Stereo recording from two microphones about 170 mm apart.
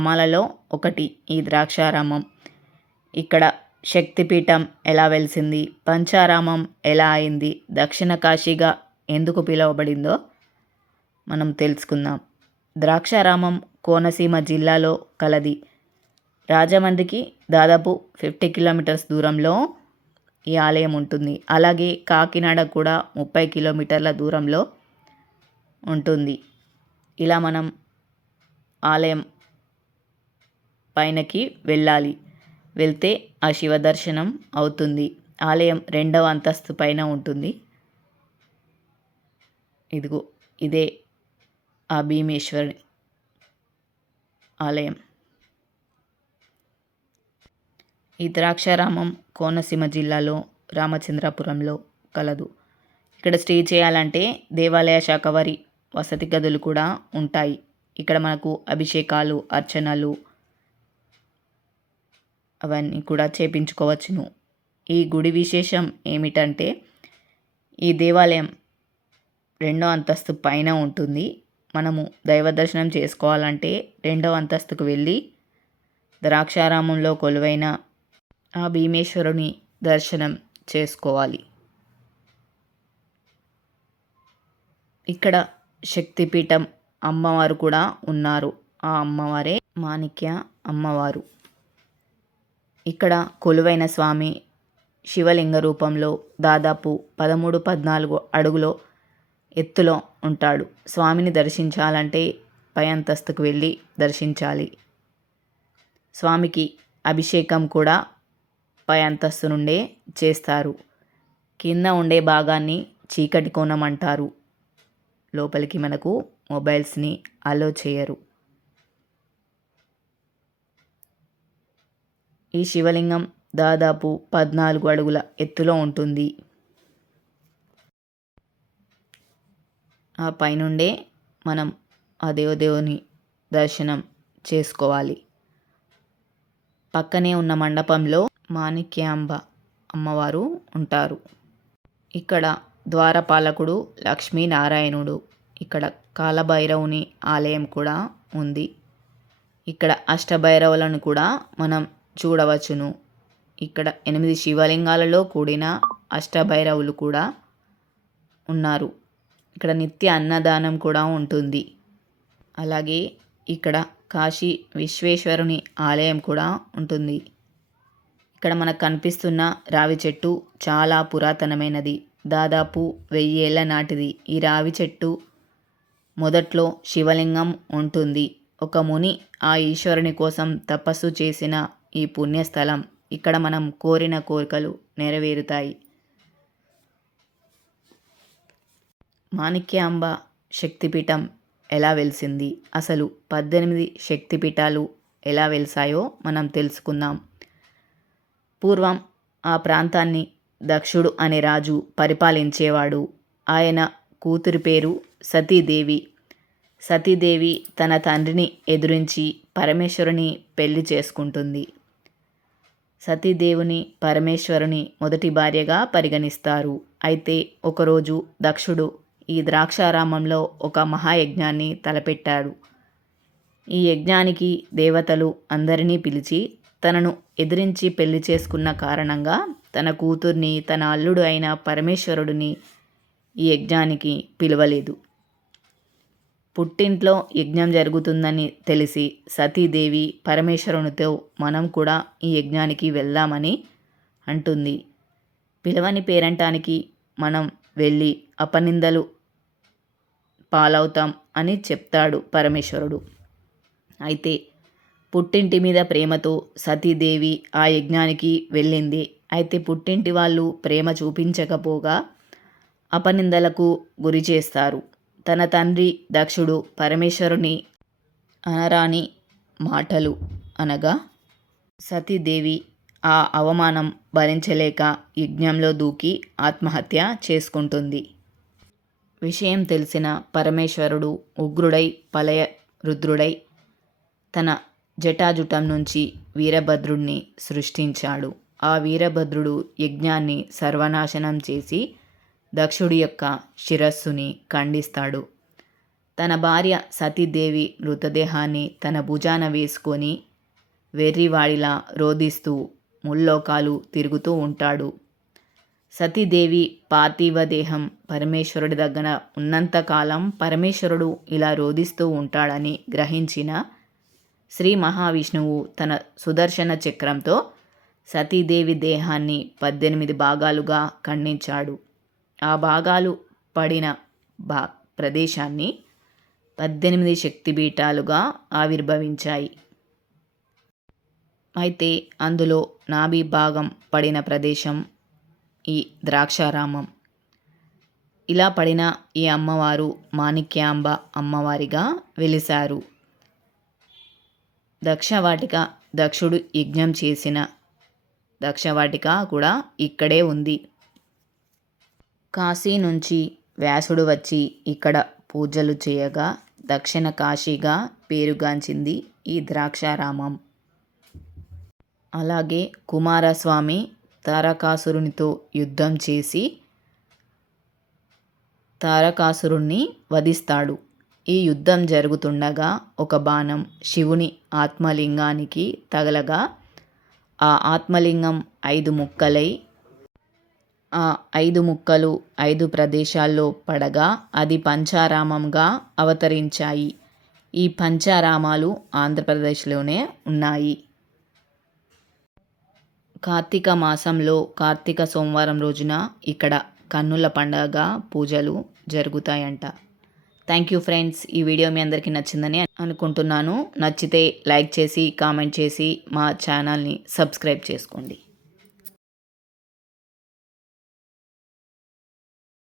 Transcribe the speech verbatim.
ధామాలలో ఒకటి ఈ ద్రాక్షారామం. ఇక్కడ శక్తిపీఠం ఎలా వెలిసింది, పంచారామం ఎలా అయింది, దక్షిణ కాశీగా ఎందుకు పిలువబడిందో మనం తెలుసుకుందాం. ద్రాక్షారామం కోనసీమ జిల్లాలో కలది. రాజమండ్రికి దాదాపు ఫిఫ్టీ కిలోమీటర్స్ దూరంలో ఈ ఆలయం ఉంటుంది. అలాగే కాకినాడ కూడా ముప్పై కిలోమీటర్ల దూరంలో ఉంటుంది. ఇలా మనం ఆలయం పైనకి వెళ్ళాలి. వెళ్తే ఆ శివ దర్శనం అవుతుంది. ఆలయం రెండవ అంతస్తు పైన ఉంటుంది. ఇదిగో ఇదే ఆ భీమేశ్వరి ఆలయం. ఈ ద్రాక్షారామం కోనసీమ జిల్లాలో రామచంద్రాపురంలో కలదు. ఇక్కడ స్టే చేయాలంటే దేవాలయ శాఖ వారి వసతి గదులు కూడా ఉంటాయి. ఇక్కడ మనకు అభిషేకాలు, అర్చనలు అవన్నీ కూడా చేపించుకోవచ్చును. ఈ గుడి విశేషం ఏమిటంటే ఈ దేవాలయం రెండో అంతస్తు పైన ఉంటుంది. మనము దైవ దర్శనం చేసుకోవాలంటే రెండవ అంతస్తుకు వెళ్ళి ద్రాక్షారామంలో కొలువైన ఆ భీమేశ్వరుని దర్శనం చేసుకోవాలి. ఇక్కడ శక్తిపీఠం అమ్మవారు కూడా ఉన్నారు. ఆ అమ్మవారే మాణిక్య అమ్మవారు. ఇక్కడ కొలువైన స్వామి శివలింగ రూపంలో దాదాపు పదమూడు పద్నాలుగు అడుగులో ఎత్తులో ఉంటాడు. స్వామిని దర్శించాలంటే పై అంతస్తుకు వెళ్ళి దర్శించాలి. స్వామికి అభిషేకం కూడా పై అంతస్తు నుండే చేస్తారు. కింద ఉండే భాగాన్ని చీకటి కోణం అంటారు. లోపలికి మనకు మొబైల్స్ని అలో చేయరు. ఈ శివలింగం దాదాపు పద్నాలుగు అడుగుల ఎత్తులో ఉంటుంది. ఆ పైనుండే మనం ఆ దేవదేవుని దర్శనం చేసుకోవాలి. పక్కనే ఉన్న మండపంలో మాణిక్యాంబ అమ్మవారు ఉంటారు. ఇక్కడ ద్వారపాలకుడు లక్ష్మీనారాయణుడు. ఇక్కడ కాలభైరవుని ఆలయం కూడా ఉంది. ఇక్కడ అష్టభైరవులను కూడా మనం చూడవచ్చును. ఇక్కడ ఎనిమిది శివలింగాలలో కూడిన అష్టభైరవులు కూడా ఉన్నారు. ఇక్కడ నిత్య అన్నదానం కూడా ఉంటుంది. అలాగే ఇక్కడ కాశీ విశ్వేశ్వరుని ఆలయం కూడా ఉంటుంది. ఇక్కడ మనకు కనిపిస్తున్న రావి చెట్టు చాలా పురాతనమైనది. దాదాపు వెయ్యి ఏళ్ళ నాటిది. ఈ రావి చెట్టు మొదట్లో శివలింగం ఉంటుంది. ఒక ముని ఆ ఈశ్వరుని కోసం తపస్సు చేసిన ఈ పుణ్యస్థలం. ఇక్కడ మనం కోరిన కోరికలు నెరవేరుతాయి. మాణిక్యాంబ శక్తిపీఠం ఎలా వెలిసింది, అసలు పద్దెనిమిది శక్తిపీఠాలు ఎలా వెలిసాయో మనం తెలుసుకుందాం. పూర్వం ఆ ప్రాంతాన్ని దక్షుడు అనే రాజు పరిపాలించేవాడు. ఆయన కూతురి పేరు సతీదేవి. సతీదేవి తన తండ్రిని ఎదురించి పరమేశ్వరుని పెళ్లి చేసుకుంటుంది. సతీదేవుని పరమేశ్వరుని మొదటి భార్యగా పరిగణిస్తారు. అయితే ఒకరోజు దక్షుడు ఈ ద్రాక్షారామంలో ఒక మహాయజ్ఞాన్ని తలపెట్టాడు. ఈ యజ్ఞానికి దేవతలు అందరినీ పిలిచి తనను ఎదిరించి పెళ్లి చేసుకున్న కారణంగా తన కూతుర్ని, తన అల్లుడు అయిన పరమేశ్వరుడిని ఈ యజ్ఞానికి పిలవలేదు. పుట్టింట్లో యజ్ఞం జరుగుతుందని తెలిసి సతీదేవి పరమేశ్వరునితో మనం కూడా ఈ యజ్ఞానికి వెళ్దామని అంటుంది. పిలవని పేరంటానికి మనం వెళ్ళి అపనిందలు పాలవుతాం అని చెప్తాడు పరమేశ్వరుడు. అయితే పుట్టింటి మీద ప్రేమతో సతీదేవి ఆ యజ్ఞానికి వెళ్ళింది. అయితే పుట్టింటి వాళ్ళు ప్రేమ చూపించకపోగా అపనిందలకు గురి చేస్తారు. తన తండ్రి దక్షుడు పరమేశ్వరుని అనరాని మాటలు అనగా సతీదేవి ఆ అవమానం భరించలేక యజ్ఞంలో దూకి ఆత్మహత్య చేసుకుంటుంది. విషయం తెలిసిన పరమేశ్వరుడు ఉగ్రుడై పలయ రుద్రుడై తన జటాజుటం నుంచి వీరభద్రుడిని సృష్టించాడు. ఆ వీరభద్రుడు యజ్ఞాన్ని సర్వనాశనం చేసి దక్షుడి యొక్క శిరస్సుని ఖండిస్తాడు. తన భార్య సతీదేవి మృతదేహాన్ని తన భుజాన వేసుకొని వెర్రివాడిలా రోదిస్తూ ముల్లోకాలు తిరుగుతూ ఉంటాడు. సతీదేవి పార్థివ దేహం పరమేశ్వరుడి దగ్గర ఉన్నంతకాలం పరమేశ్వరుడు ఇలా రోదిస్తూ ఉంటాడని గ్రహించిన శ్రీ మహావిష్ణువు తన సుదర్శన చక్రంతో సతీదేవి దేహాన్ని పద్దెనిమిది భాగాలుగా ఖండించాడు. ఆ భాగాలు పడిన భా ప్రదేశాన్ని పద్దెనిమిది శక్తిపీఠాలుగా ఆవిర్భవించాయి. అయితే అందులో నాభి భాగం పడిన ప్రదేశం ఈ ద్రాక్షారామం. ఇలా పడిన ఈ అమ్మవారు మాణిక్యాంబ అమ్మవారిగా వెలిశారు. దక్షవాటిక దక్షుడు యజ్ఞం చేసిన దక్షవాటిక కూడా ఇక్కడే ఉంది. కాశీ నుంచి వ్యాసుడు వచ్చి ఇక్కడ పూజలు చేయగా దక్షిణ కాశీగా పేరుగాంచింది ఈ ద్రాక్షారామం. అలాగే కుమారస్వామి తారకాసురునితో యుద్ధం చేసి తారకాసురుణ్ణి వధిస్తాడు. ఈ యుద్ధం జరుగుతుండగా ఒక బాణం శివుని ఆత్మలింగానికి తగలగా ఆ ఆత్మలింగం ఐదు ముక్కలై ఆ ఐదు ముక్కలు ఐదు ప్రదేశాల్లో పడగా అది పంచారామంగా అవతరించాయి. ఈ పంచారామాలు ఆంధ్రప్రదేశ్లోనే ఉన్నాయి. కార్తీక మాసంలో కార్తీక సోమవారం రోజున ఇక్కడ కన్నుల పండగ పూజలు జరుగుతాయంట. Thank you friends. ఈ వీడియో మీ అందరికీ నచ్చిందని అనుకుంటున్నాను. నచ్చితే లైక్ చేసి కామెంట్ చేసి మా ఛానల్ని సబ్స్క్రైబ్ చేసుకోండి.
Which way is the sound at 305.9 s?
15° right (ahead or behind).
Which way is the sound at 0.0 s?
10° right (ahead or behind).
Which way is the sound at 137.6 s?
20° right (ahead or behind).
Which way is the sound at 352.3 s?
20° right (ahead or behind).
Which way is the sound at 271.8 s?
15° right (ahead or behind).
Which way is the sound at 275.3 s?
15° right (ahead or behind).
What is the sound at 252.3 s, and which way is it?
Speech, 15° right (ahead or behind).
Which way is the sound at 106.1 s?
15° right (ahead or behind).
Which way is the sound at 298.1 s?
20° right (ahead or behind).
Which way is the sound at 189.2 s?
15° right (ahead or behind).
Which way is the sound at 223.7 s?
15° right (ahead or behind).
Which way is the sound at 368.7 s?
25° right (ahead or behind).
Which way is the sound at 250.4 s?
20° right (ahead or behind).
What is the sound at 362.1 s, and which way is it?
Speech, 20° right (ahead or behind).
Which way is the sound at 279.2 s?
20° right (ahead or behind).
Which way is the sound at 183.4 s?
15° right (ahead or behind).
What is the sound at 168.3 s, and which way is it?
Speech, 20° right (ahead or behind).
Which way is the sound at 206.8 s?
15° right (ahead or behind).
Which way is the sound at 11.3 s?
15° right (ahead or behind).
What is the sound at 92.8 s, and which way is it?
Speech, 15° right (ahead or behind).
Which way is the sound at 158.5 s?
20° right (ahead or behind).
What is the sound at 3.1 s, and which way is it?
Speech, 10° right (ahead or behind).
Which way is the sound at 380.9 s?
25° right (ahead or behind).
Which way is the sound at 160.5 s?
20° right (ahead or behind).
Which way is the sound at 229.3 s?
15° right (ahead or behind).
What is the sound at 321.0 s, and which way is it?
Speech, 20° right (ahead or behind).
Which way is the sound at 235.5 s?
35° right (ahead or behind).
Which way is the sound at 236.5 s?
15° right (ahead or behind).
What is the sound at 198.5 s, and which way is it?
A woman's voice, 15° right (ahead or behind).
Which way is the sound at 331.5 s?
20° right (ahead or behind).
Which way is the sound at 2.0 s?
5° right (ahead or behind).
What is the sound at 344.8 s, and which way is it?
Speech, 20° right (ahead or behind).